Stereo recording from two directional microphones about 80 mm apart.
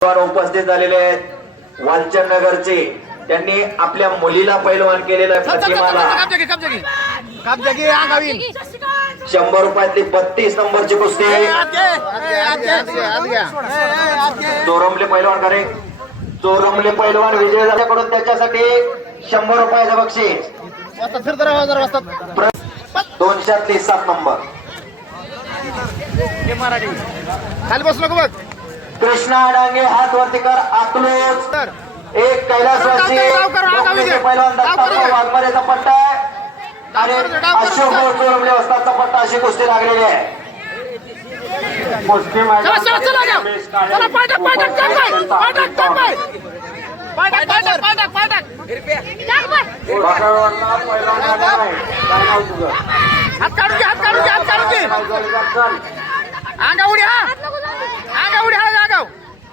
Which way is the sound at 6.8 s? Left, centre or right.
Right.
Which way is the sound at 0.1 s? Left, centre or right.
Right.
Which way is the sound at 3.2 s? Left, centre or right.
Right.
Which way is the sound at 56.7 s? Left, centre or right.
Right.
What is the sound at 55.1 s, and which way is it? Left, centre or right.
Speech, right.